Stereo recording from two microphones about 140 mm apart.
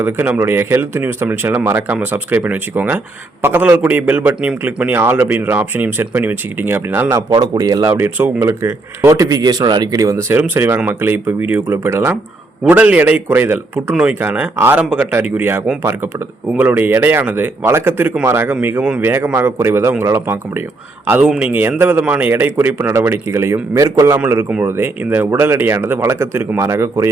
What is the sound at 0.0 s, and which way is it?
A man's voice, 15° right (ahead or behind).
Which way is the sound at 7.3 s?
30° right (ahead or behind).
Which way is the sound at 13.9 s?
10° right (ahead or behind).